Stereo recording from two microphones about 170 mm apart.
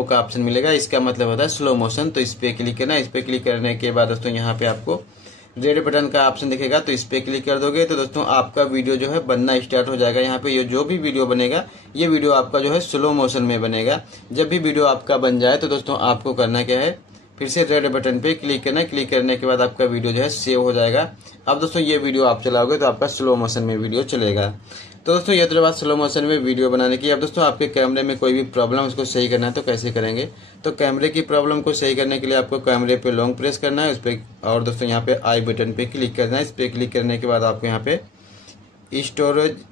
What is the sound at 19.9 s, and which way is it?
A man's voice, 40° left (ahead or behind).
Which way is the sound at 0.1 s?
45° left (ahead or behind).